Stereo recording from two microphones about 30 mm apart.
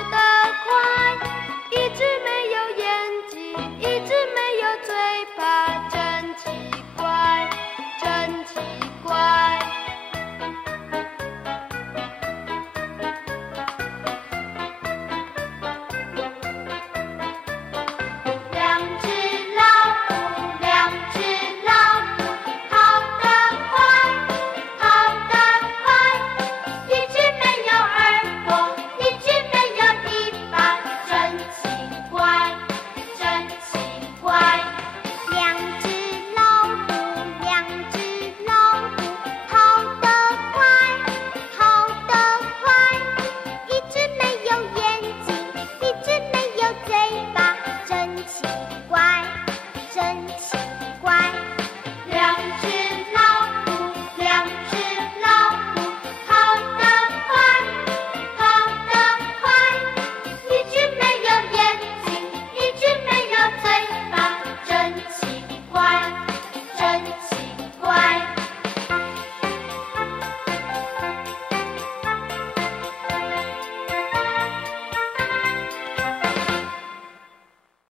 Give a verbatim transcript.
得快，一只没有眼睛，一只没有嘴巴，真奇怪，真奇怪。两只老虎，两只老虎，跑得快，跑得快，一只没有耳朵，一只没有尾巴，真奇怪，真奇怪。两只老虎，两只老虎，跑得快，跑得快，一只没有眼睛，一只没有嘴巴，真奇怪，真奇怪。两只老虎，两只老虎，跑得快，跑得快，一只没有眼睛，一只没有嘴巴，真奇怪，真奇怪。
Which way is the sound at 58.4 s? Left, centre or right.
Left.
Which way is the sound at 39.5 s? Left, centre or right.
Left.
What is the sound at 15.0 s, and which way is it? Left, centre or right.
Music, left.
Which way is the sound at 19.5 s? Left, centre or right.
Left.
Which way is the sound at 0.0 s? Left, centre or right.
Left.